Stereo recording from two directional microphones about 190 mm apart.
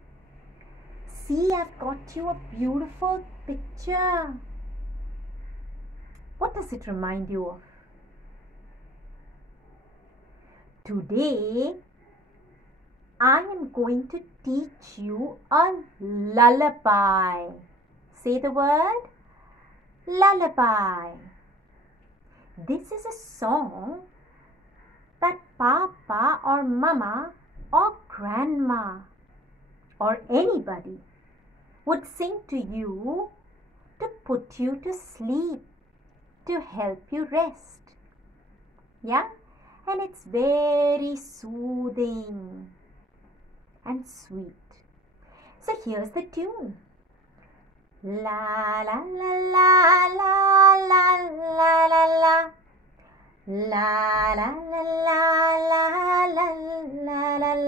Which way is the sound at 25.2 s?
20° right (ahead or behind).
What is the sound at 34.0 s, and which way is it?
A woman's voice, 15° right (ahead or behind).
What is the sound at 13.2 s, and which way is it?
A woman's voice, 15° right (ahead or behind).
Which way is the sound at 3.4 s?
15° right (ahead or behind).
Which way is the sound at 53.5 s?
20° right (ahead or behind).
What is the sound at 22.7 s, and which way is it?
Speech, 15° right (ahead or behind).